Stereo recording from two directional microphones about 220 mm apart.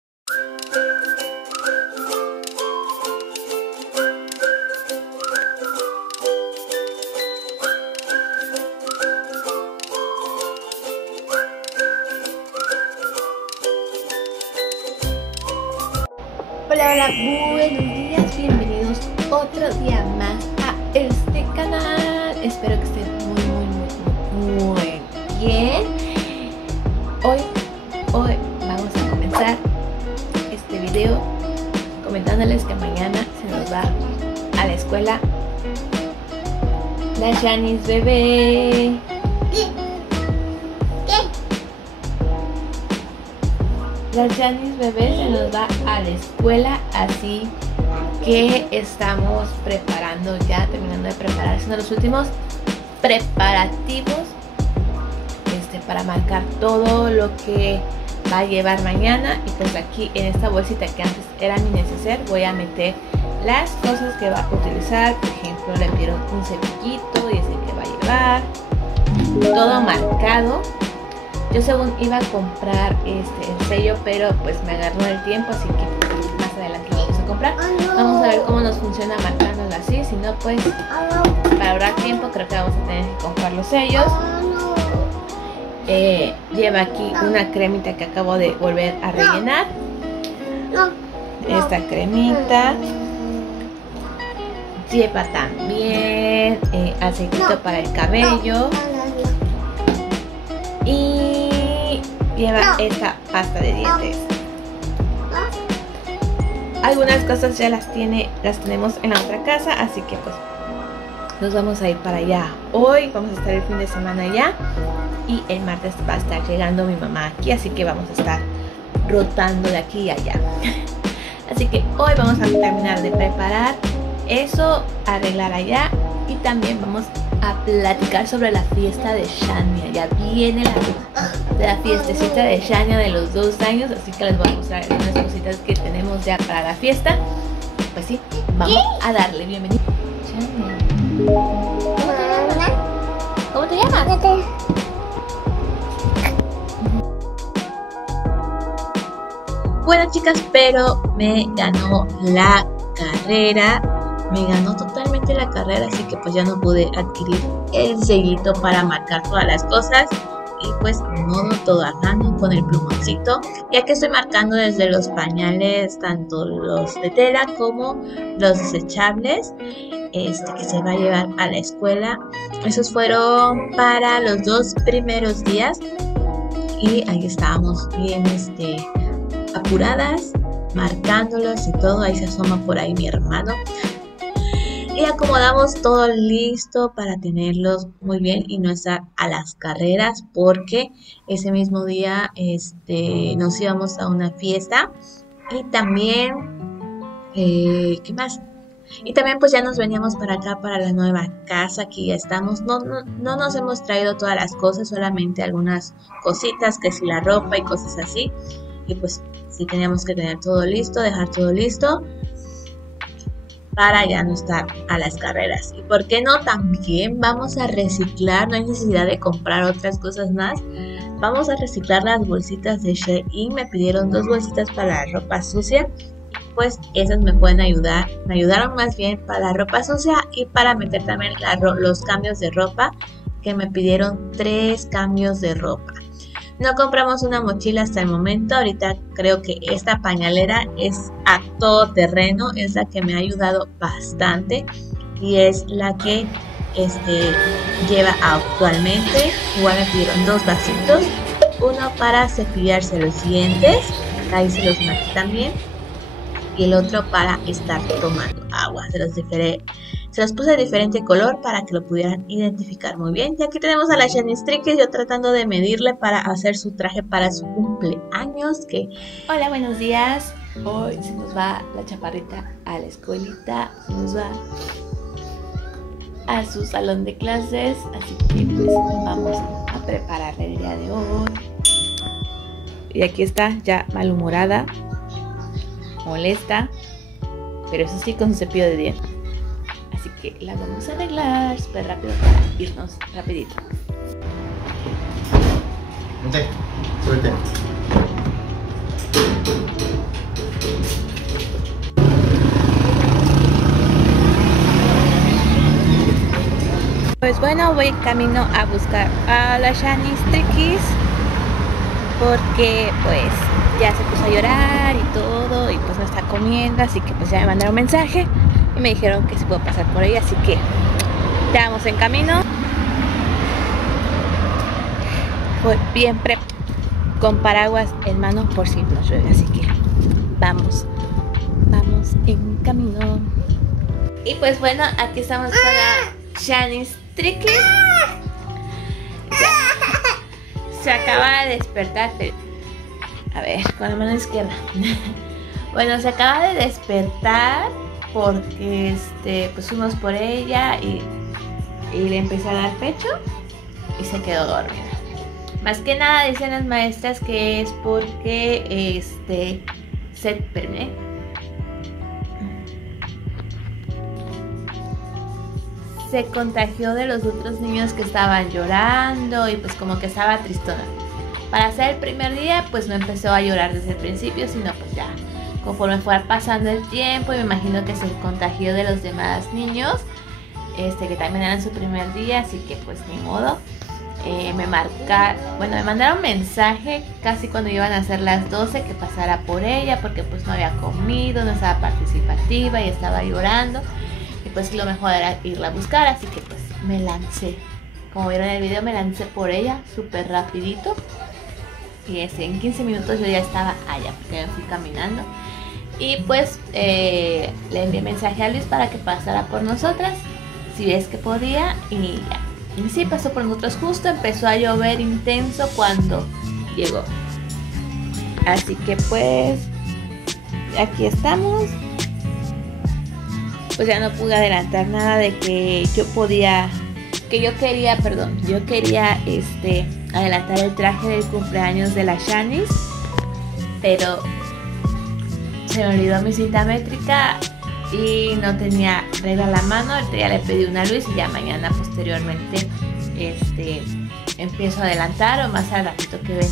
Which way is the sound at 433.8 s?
Centre (ahead or behind).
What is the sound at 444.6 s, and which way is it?
Speech, centre (ahead or behind).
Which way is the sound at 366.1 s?
Centre (ahead or behind).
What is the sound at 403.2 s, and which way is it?
A woman's voice, 5° right (ahead or behind).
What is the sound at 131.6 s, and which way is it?
Speech, centre (ahead or behind).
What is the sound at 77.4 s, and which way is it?
Speech, centre (ahead or behind).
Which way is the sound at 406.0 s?
5° right (ahead or behind).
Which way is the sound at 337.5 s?
15° right (ahead or behind).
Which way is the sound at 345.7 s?
5° right (ahead or behind).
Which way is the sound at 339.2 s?
10° right (ahead or behind).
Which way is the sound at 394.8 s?
5° right (ahead or behind).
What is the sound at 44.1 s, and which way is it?
A woman's voice, centre (ahead or behind).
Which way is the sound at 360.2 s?
Centre (ahead or behind).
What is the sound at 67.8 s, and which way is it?
Music, centre (ahead or behind).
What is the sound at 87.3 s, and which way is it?
Speech, centre (ahead or behind).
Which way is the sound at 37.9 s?
25° left (ahead or behind).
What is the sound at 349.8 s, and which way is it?
A woman's voice, centre (ahead or behind).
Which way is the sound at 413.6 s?
Centre (ahead or behind).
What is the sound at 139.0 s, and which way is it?
Speech, centre (ahead or behind).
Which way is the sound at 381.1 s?
5° right (ahead or behind).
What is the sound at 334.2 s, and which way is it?
A woman's voice, 5° right (ahead or behind).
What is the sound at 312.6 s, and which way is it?
Speech, centre (ahead or behind).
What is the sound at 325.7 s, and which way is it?
Speech, 5° right (ahead or behind).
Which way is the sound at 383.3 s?
5° right (ahead or behind).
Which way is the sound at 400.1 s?
5° right (ahead or behind).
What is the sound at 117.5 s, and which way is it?
Speech, centre (ahead or behind).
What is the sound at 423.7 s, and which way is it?
A woman's voice, 10° right (ahead or behind).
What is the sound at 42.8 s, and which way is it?
Music, centre (ahead or behind).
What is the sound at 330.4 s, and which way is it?
Music, centre (ahead or behind).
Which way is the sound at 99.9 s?
Centre (ahead or behind).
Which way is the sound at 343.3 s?
5° right (ahead or behind).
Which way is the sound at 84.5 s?
Centre (ahead or behind).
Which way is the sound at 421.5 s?
Centre (ahead or behind).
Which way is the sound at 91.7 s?
Centre (ahead or behind).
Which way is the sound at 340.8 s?
5° right (ahead or behind).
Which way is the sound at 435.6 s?
Centre (ahead or behind).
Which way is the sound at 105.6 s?
Centre (ahead or behind).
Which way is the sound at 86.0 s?
15° right (ahead or behind).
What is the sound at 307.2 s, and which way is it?
Speech, centre (ahead or behind).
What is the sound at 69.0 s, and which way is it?
Speech, centre (ahead or behind).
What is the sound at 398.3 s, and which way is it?
Speech, 5° right (ahead or behind).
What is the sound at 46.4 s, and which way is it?
Music, centre (ahead or behind).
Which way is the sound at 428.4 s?
Centre (ahead or behind).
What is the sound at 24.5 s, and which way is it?
Music, centre (ahead or behind).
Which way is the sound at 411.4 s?
5° right (ahead or behind).